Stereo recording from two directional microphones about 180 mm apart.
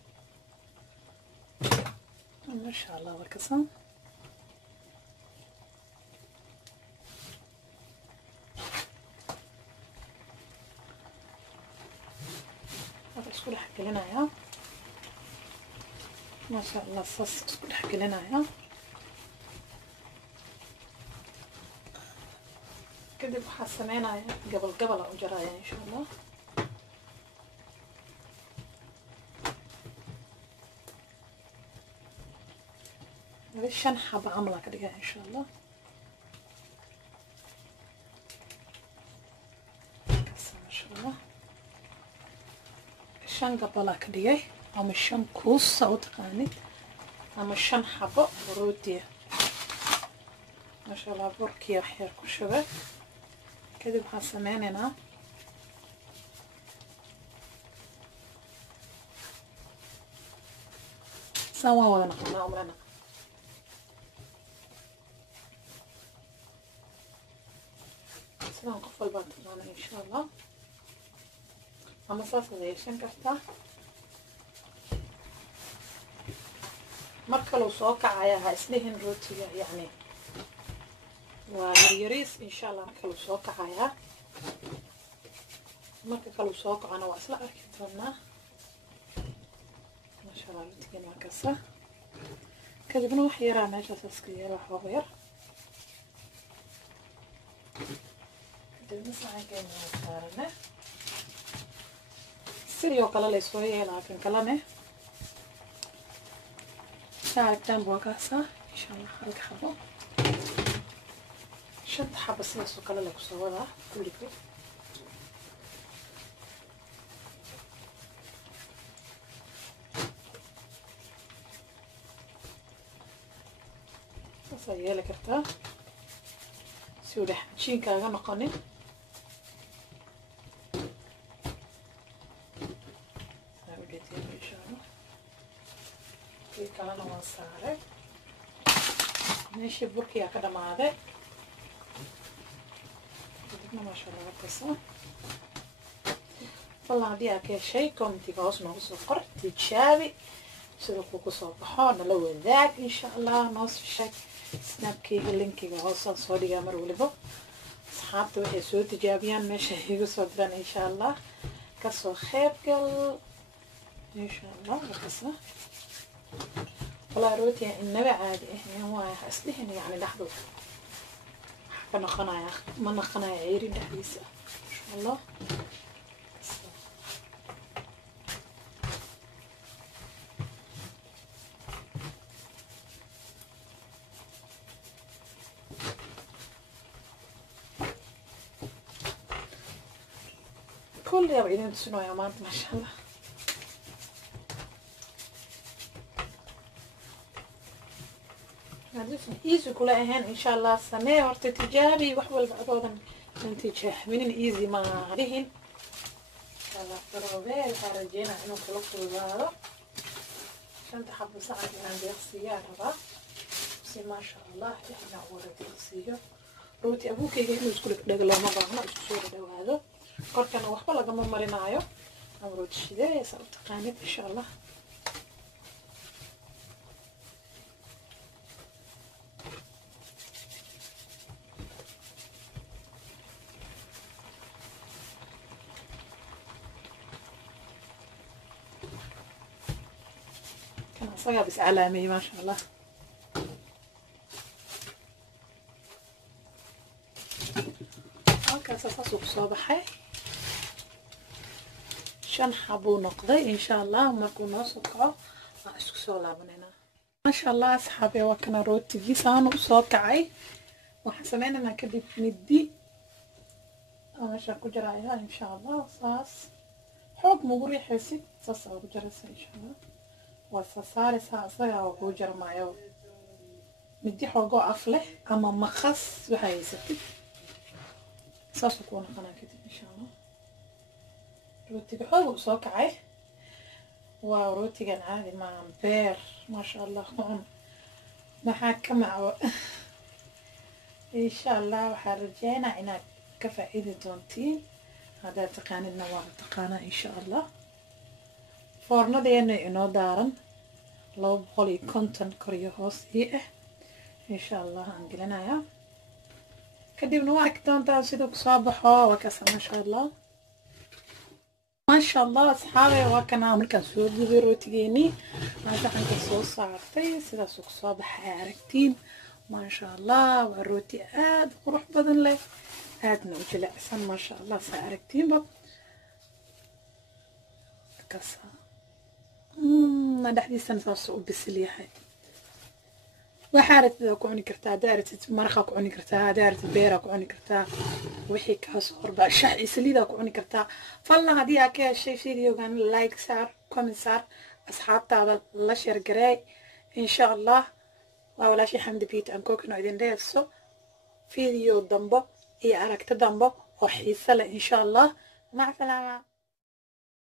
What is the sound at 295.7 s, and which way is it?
Speech, 40° right (ahead or behind).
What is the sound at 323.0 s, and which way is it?
Speech, 45° right (ahead or behind).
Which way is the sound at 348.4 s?
45° right (ahead or behind).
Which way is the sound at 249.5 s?
50° right (ahead or behind).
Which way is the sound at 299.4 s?
55° right (ahead or behind).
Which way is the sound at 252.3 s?
40° right (ahead or behind).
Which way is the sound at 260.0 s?
65° right (ahead or behind).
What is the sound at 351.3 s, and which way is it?
Speech, 50° right (ahead or behind).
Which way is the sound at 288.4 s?
45° right (ahead or behind).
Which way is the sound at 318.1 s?
50° right (ahead or behind).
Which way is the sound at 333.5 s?
60° right (ahead or behind).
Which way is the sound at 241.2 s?
45° right (ahead or behind).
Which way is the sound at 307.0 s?
65° right (ahead or behind).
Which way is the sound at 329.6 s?
65° right (ahead or behind).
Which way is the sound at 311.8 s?
60° right (ahead or behind).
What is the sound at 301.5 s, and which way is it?
Speech, 45° right (ahead or behind).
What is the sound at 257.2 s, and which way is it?
Speech, 60° right (ahead or behind).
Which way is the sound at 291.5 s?
35° right (ahead or behind).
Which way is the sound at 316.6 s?
40° right (ahead or behind).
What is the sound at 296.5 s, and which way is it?
Speech, 65° right (ahead or behind).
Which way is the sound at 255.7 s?
65° right (ahead or behind).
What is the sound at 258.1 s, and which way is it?
Speech, 35° right (ahead or behind).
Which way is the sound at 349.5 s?
55° right (ahead or behind).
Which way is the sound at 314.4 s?
40° right (ahead or behind).